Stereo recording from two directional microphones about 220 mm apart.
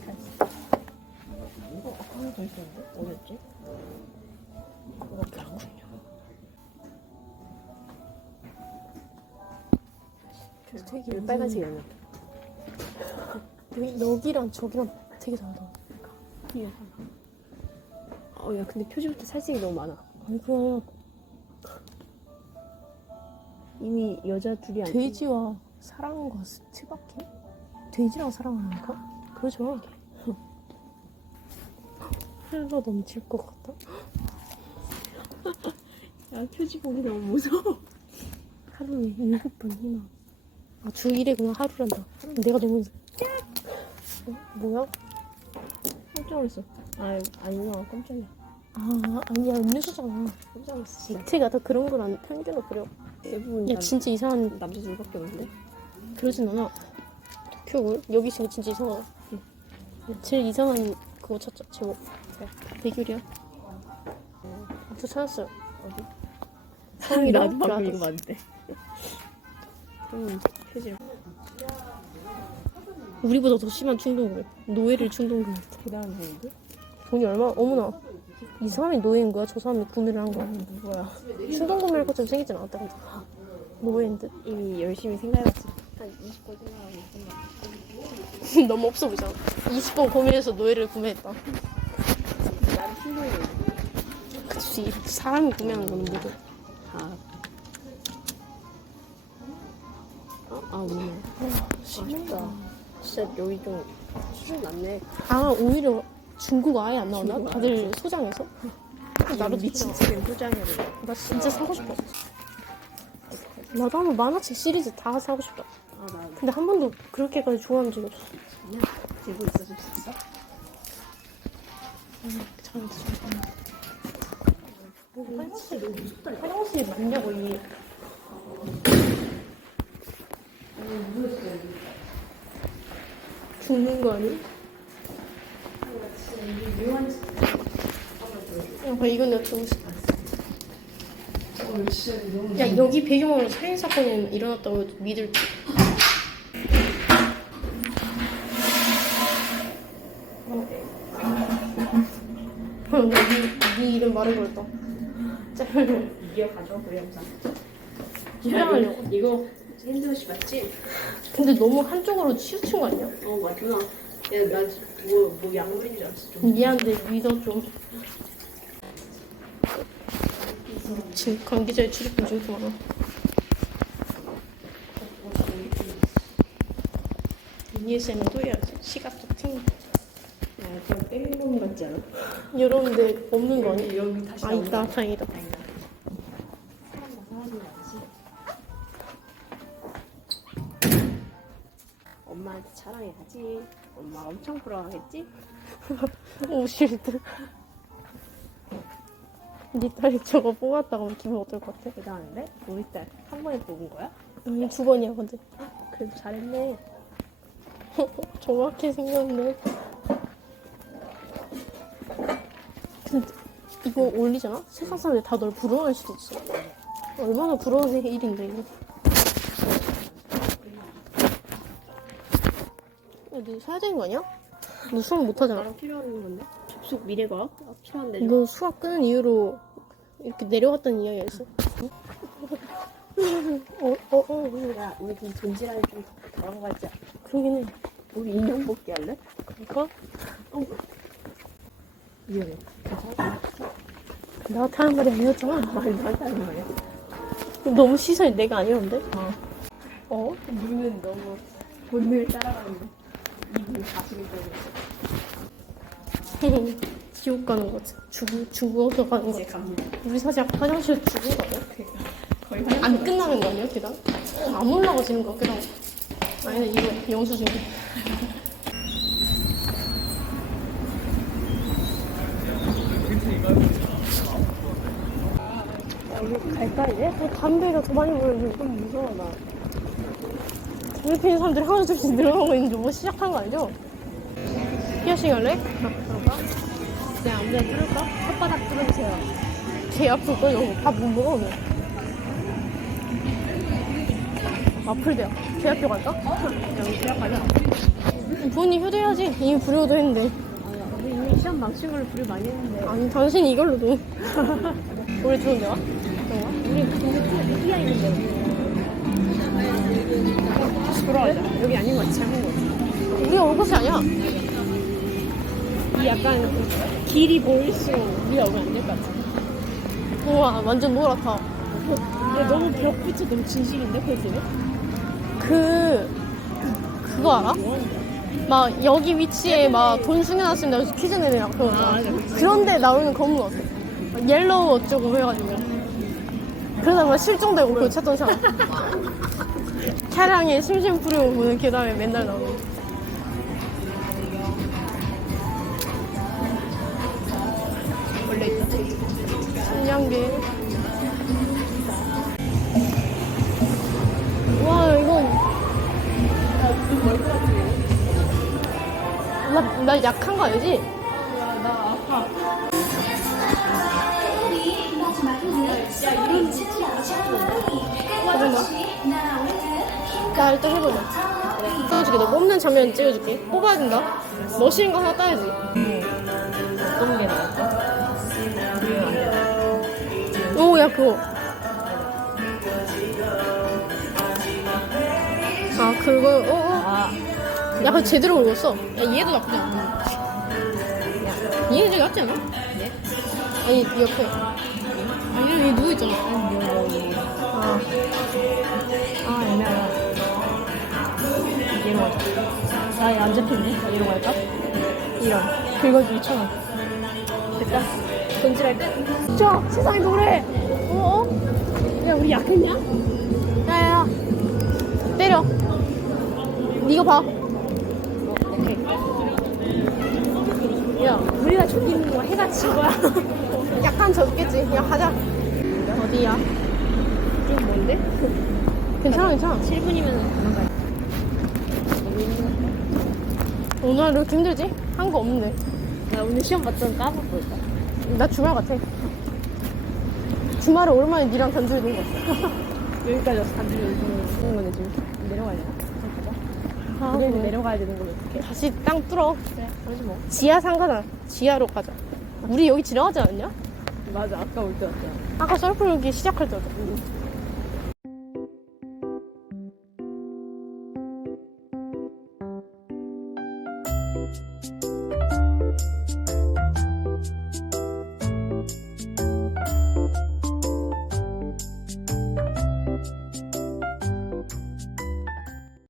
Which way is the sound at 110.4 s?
Centre (ahead or behind).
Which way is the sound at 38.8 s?
15° right (ahead or behind).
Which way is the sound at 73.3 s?
30° right (ahead or behind).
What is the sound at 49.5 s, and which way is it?
A woman's voice, 15° right (ahead or behind).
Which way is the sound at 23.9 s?
10° left (ahead or behind).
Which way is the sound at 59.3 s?
25° left (ahead or behind).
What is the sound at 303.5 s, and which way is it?
Speech, 15° right (ahead or behind).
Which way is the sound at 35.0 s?
25° left (ahead or behind).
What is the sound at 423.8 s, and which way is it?
Chatter, 20° right (ahead or behind).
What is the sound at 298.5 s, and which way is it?
Speech, centre (ahead or behind).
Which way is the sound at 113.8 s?
10° right (ahead or behind).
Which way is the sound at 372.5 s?
15° right (ahead or behind).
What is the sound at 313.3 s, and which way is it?
Speech, 10° left (ahead or behind).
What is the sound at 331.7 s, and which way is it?
Speech, 40° right (ahead or behind).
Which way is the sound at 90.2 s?
Centre (ahead or behind).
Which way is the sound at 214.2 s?
Centre (ahead or behind).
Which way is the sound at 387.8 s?
15° right (ahead or behind).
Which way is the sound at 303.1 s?
Centre (ahead or behind).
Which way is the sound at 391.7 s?
30° right (ahead or behind).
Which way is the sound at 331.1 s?
15° right (ahead or behind).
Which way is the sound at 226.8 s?
30° right (ahead or behind).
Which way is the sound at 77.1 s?
10° right (ahead or behind).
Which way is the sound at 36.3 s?
30° left (ahead or behind).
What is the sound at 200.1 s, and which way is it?
Speech, centre (ahead or behind).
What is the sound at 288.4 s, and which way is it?
Speech, 15° right (ahead or behind).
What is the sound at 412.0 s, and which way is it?
Speech, 15° left (ahead or behind).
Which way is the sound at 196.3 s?
Centre (ahead or behind).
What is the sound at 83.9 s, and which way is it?
Speech, 10° right (ahead or behind).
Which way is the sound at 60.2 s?
15° right (ahead or behind).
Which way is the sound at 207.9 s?
Centre (ahead or behind).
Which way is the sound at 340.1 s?
10° right (ahead or behind).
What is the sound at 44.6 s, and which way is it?
A woman's voice, 15° right (ahead or behind).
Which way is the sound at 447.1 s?
15° right (ahead or behind).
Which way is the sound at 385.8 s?
15° right (ahead or behind).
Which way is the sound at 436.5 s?
Centre (ahead or behind).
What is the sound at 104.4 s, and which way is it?
Speech, 15° right (ahead or behind).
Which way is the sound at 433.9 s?
Centre (ahead or behind).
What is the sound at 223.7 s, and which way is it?
Speech, 15° right (ahead or behind).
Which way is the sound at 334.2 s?
10° right (ahead or behind).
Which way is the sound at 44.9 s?
Centre (ahead or behind).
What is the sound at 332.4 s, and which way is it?
Speech, 15° right (ahead or behind).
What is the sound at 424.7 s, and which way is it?
Speech, 15° right (ahead or behind).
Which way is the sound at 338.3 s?
35° right (ahead or behind).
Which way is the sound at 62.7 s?
10° right (ahead or behind).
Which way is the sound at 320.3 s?
5° right (ahead or behind).